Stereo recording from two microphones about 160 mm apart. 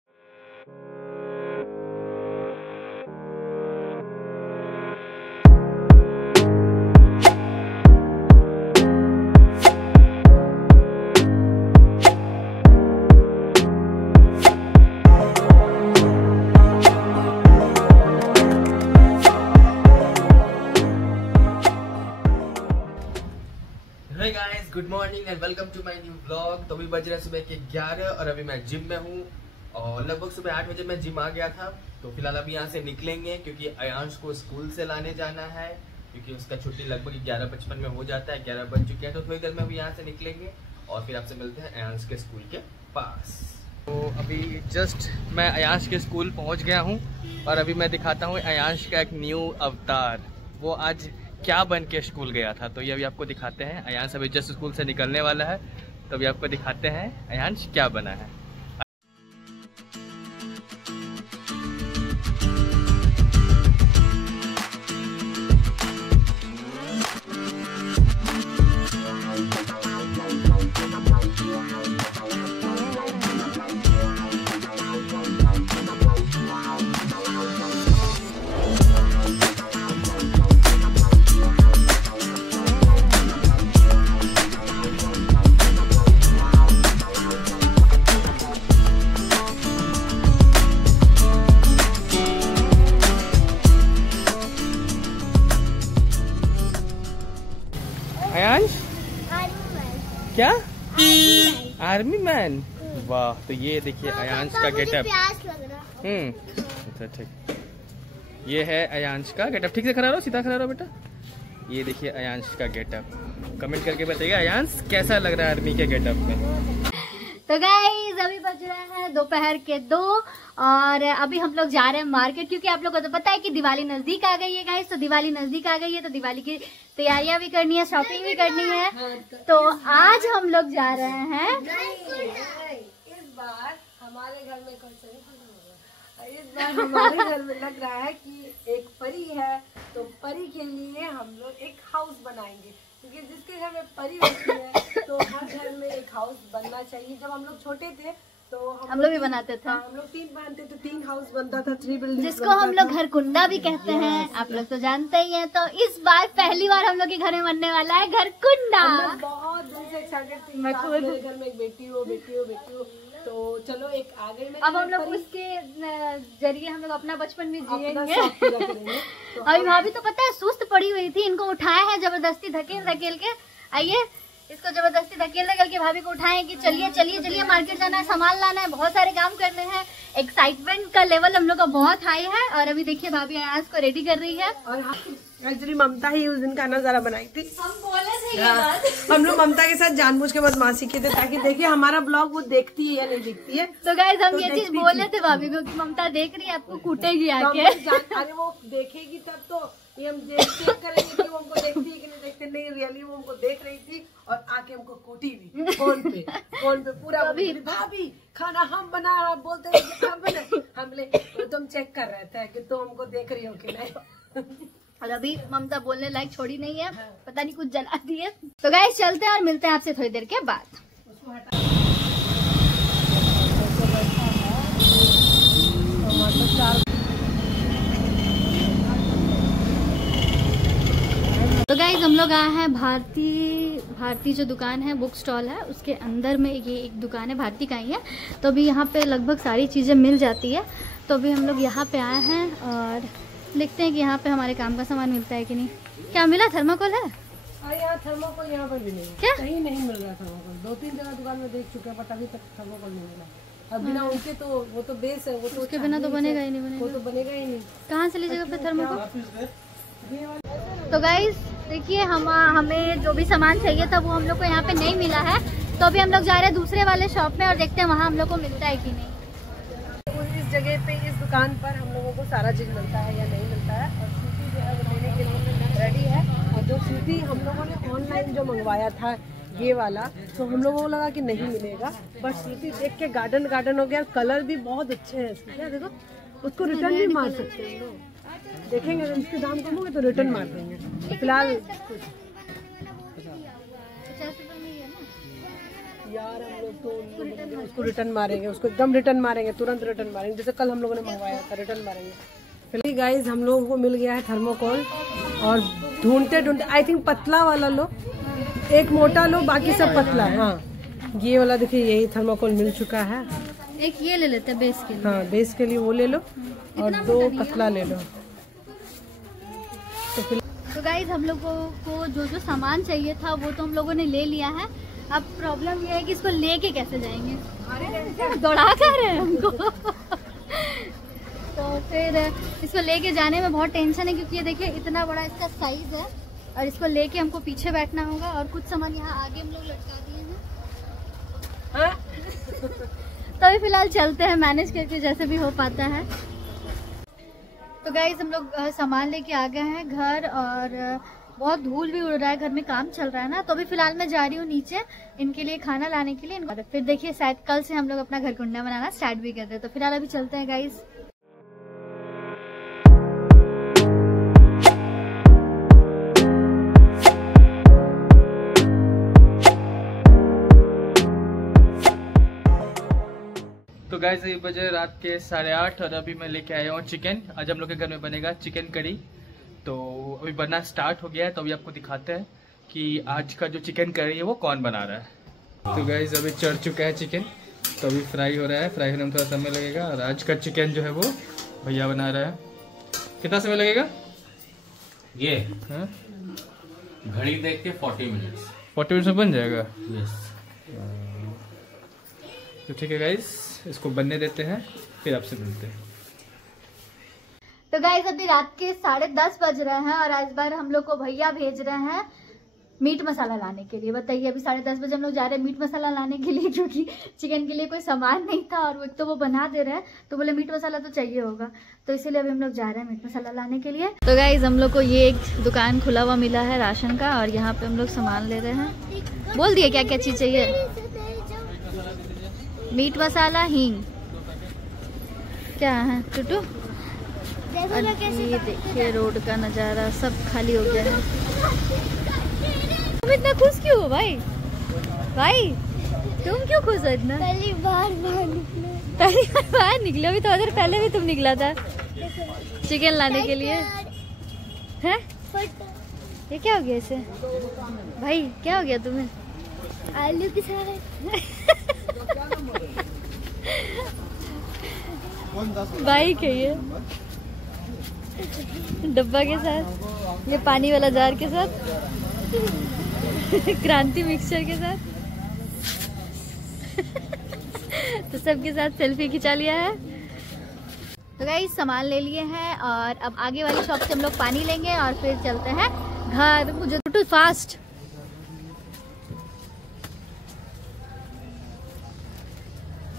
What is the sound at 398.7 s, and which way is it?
Speech, 5° left (ahead or behind).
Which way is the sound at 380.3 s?
15° left (ahead or behind).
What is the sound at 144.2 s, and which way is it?
A woman's voice, centre (ahead or behind).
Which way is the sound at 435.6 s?
5° left (ahead or behind).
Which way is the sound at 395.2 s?
5° left (ahead or behind).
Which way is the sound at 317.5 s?
5° left (ahead or behind).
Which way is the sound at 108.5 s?
5° left (ahead or behind).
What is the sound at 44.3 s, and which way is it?
A man's voice, 20° left (ahead or behind).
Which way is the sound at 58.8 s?
15° left (ahead or behind).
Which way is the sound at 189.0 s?
20° left (ahead or behind).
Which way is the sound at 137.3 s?
20° left (ahead or behind).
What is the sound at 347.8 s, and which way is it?
A woman's voice, 10° left (ahead or behind).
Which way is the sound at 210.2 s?
5° right (ahead or behind).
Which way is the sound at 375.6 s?
15° left (ahead or behind).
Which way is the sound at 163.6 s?
35° left (ahead or behind).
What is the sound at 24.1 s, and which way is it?
A man's voice, 10° left (ahead or behind).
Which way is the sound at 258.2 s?
Centre (ahead or behind).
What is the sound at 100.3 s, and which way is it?
Speech, 15° left (ahead or behind).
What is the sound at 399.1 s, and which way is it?
Speech, 5° left (ahead or behind).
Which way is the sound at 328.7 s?
5° right (ahead or behind).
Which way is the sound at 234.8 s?
5° left (ahead or behind).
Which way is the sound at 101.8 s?
10° left (ahead or behind).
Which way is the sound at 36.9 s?
10° left (ahead or behind).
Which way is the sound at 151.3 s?
30° left (ahead or behind).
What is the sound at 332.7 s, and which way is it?
A woman's voice, 5° left (ahead or behind).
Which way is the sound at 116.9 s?
10° left (ahead or behind).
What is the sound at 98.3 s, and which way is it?
Speech, 10° left (ahead or behind).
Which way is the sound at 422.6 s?
15° left (ahead or behind).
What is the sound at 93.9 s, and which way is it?
Music, centre (ahead or behind).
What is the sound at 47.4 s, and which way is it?
Speech, 20° left (ahead or behind).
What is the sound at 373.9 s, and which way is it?
A man's voice, 15° left (ahead or behind).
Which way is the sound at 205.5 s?
5° right (ahead or behind).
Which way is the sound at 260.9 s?
Centre (ahead or behind).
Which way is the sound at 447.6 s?
40° left (ahead or behind).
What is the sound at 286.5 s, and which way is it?
Speech, 10° left (ahead or behind).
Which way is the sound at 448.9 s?
10° left (ahead or behind).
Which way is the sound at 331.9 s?
10° left (ahead or behind).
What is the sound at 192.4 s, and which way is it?
A woman's voice, 25° left (ahead or behind).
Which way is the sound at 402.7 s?
10° left (ahead or behind).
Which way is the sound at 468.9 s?
5° left (ahead or behind).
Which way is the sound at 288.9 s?
5° left (ahead or behind).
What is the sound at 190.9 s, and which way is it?
Speech, 25° left (ahead or behind).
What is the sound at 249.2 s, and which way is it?
A woman's voice, centre (ahead or behind).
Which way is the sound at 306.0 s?
5° left (ahead or behind).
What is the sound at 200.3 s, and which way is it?
A woman's voice, 5° right (ahead or behind).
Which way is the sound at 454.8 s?
5° left (ahead or behind).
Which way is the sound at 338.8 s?
20° right (ahead or behind).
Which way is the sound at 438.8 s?
5° left (ahead or behind).